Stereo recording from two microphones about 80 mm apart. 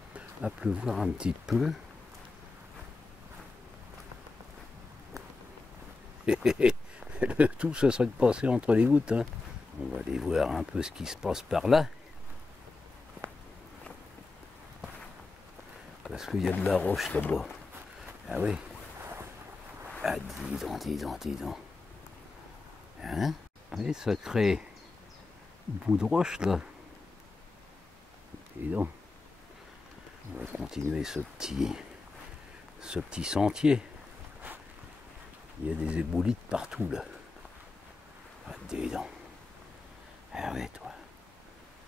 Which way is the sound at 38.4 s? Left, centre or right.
Centre.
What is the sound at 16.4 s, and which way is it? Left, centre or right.
Speech, centre.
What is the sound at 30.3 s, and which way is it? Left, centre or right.
Speech, centre.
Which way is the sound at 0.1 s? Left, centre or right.
Centre.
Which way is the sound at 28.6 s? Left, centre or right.
Right.